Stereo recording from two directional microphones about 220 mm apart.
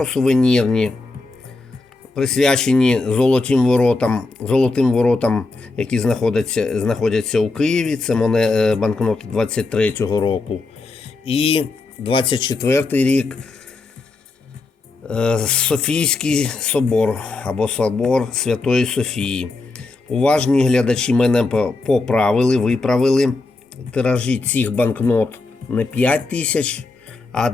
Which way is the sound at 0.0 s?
Centre (ahead or behind).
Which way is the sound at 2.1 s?
Centre (ahead or behind).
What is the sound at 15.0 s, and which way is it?
Speech, 5° left (ahead or behind).